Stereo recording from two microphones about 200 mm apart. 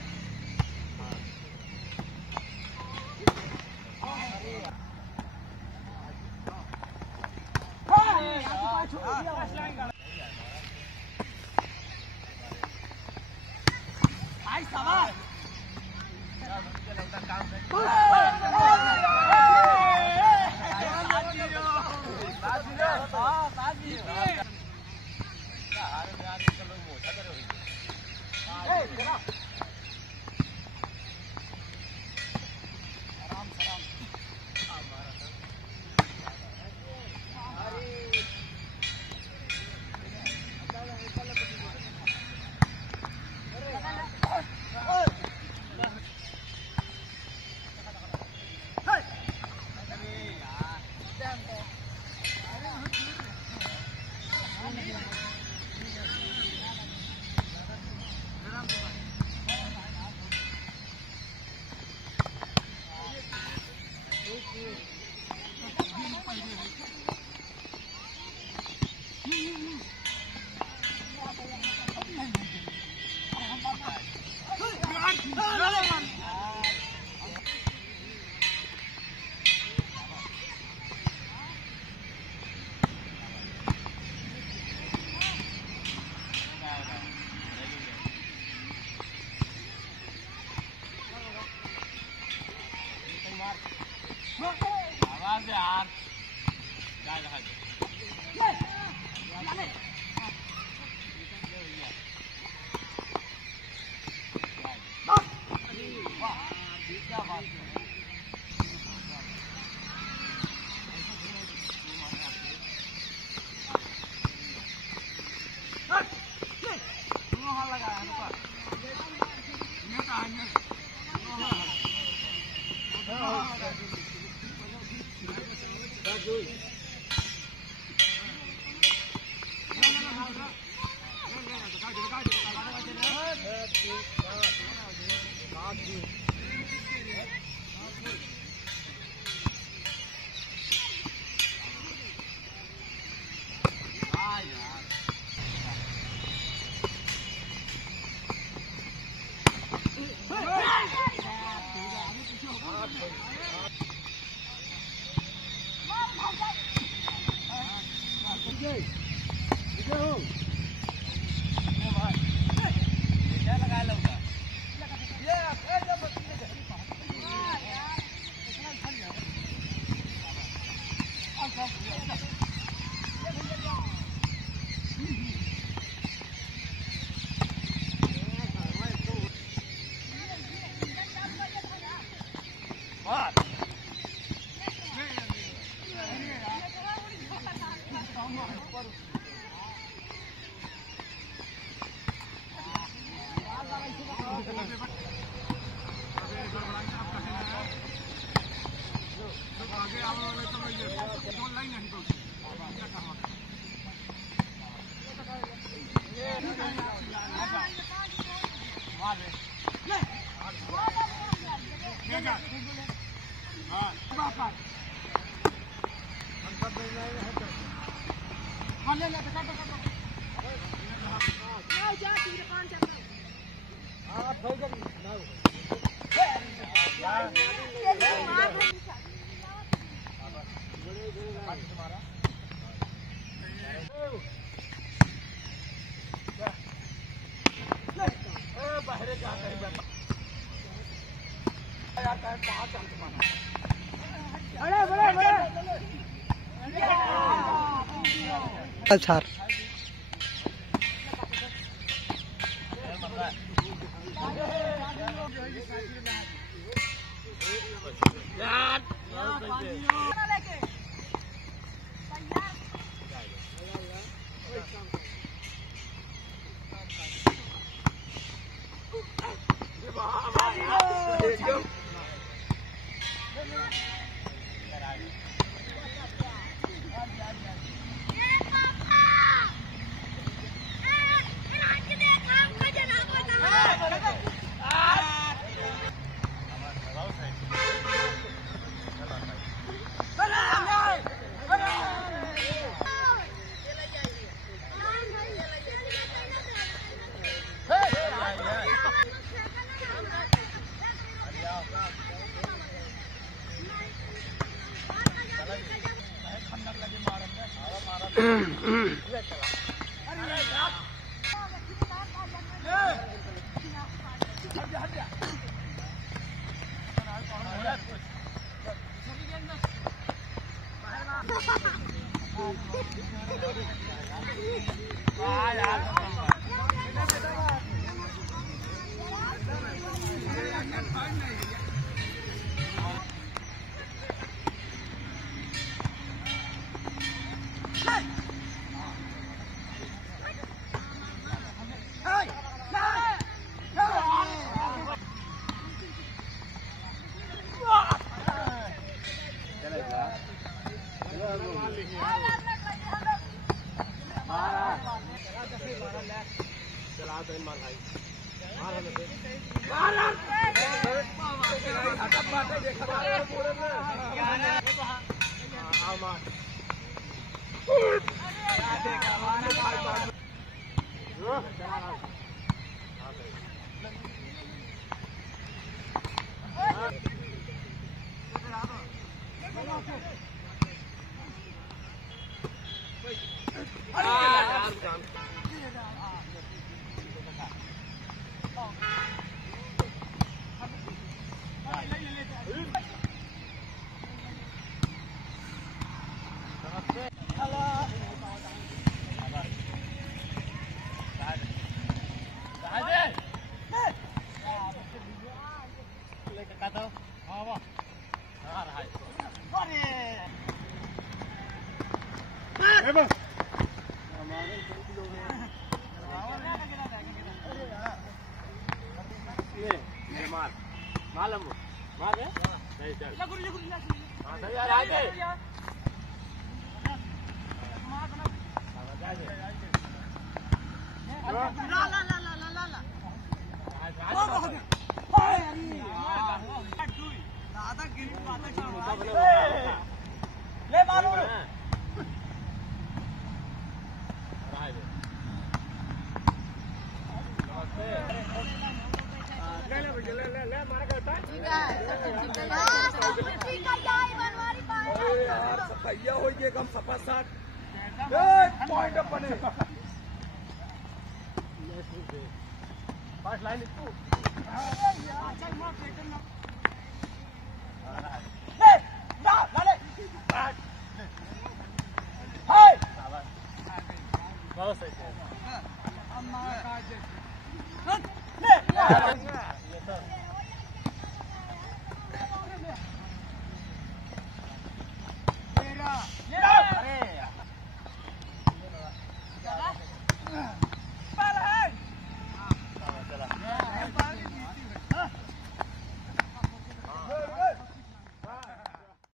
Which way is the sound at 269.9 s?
15° right (ahead or behind).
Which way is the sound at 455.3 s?
50° left (ahead or behind).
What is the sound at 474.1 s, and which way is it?
Basketball bounce, 15° right (ahead or behind).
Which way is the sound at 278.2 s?
55° left (ahead or behind).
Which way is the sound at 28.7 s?
25° left (ahead or behind).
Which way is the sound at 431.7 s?
Centre (ahead or behind).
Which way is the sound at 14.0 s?
10° right (ahead or behind).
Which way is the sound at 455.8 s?
35° left (ahead or behind).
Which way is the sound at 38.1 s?
60° right (ahead or behind).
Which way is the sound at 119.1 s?
Centre (ahead or behind).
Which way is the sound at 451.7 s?
55° left (ahead or behind).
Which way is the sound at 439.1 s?
35° right (ahead or behind).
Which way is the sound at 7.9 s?
25° right (ahead or behind).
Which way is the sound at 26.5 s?
Centre (ahead or behind).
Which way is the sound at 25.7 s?
60° right (ahead or behind).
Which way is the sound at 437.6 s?
Centre (ahead or behind).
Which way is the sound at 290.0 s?
5° left (ahead or behind).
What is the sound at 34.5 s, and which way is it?
Vehicle, 55° right (ahead or behind).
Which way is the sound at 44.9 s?
20° left (ahead or behind).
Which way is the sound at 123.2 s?
10° right (ahead or behind).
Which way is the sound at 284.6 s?
20° left (ahead or behind).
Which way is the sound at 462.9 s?
5° right (ahead or behind).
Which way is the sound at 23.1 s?
10° right (ahead or behind).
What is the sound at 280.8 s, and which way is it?
Vehicle, 60° left (ahead or behind).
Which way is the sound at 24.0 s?
15° right (ahead or behind).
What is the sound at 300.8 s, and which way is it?
Vehicle, 60° left (ahead or behind).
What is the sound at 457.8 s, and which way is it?
Speech, 20° left (ahead or behind).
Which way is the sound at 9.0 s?
10° left (ahead or behind).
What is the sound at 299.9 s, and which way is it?
Chop, 65° left (ahead or behind).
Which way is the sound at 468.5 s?
30° right (ahead or behind).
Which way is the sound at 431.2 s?
10° right (ahead or behind).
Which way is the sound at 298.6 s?
65° left (ahead or behind).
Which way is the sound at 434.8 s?
25° right (ahead or behind).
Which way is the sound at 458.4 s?
5° left (ahead or behind).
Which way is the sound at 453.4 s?
Centre (ahead or behind).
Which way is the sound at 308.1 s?
Centre (ahead or behind).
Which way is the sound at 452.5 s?
Centre (ahead or behind).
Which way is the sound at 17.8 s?
5° right (ahead or behind).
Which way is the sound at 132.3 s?
35° left (ahead or behind).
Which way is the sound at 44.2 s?
5° left (ahead or behind).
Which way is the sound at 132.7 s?
15° left (ahead or behind).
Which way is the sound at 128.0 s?
35° left (ahead or behind).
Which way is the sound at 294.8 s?
65° left (ahead or behind).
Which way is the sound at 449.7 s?
55° left (ahead or behind).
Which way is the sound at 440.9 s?
35° right (ahead or behind).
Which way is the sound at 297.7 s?
Centre (ahead or behind).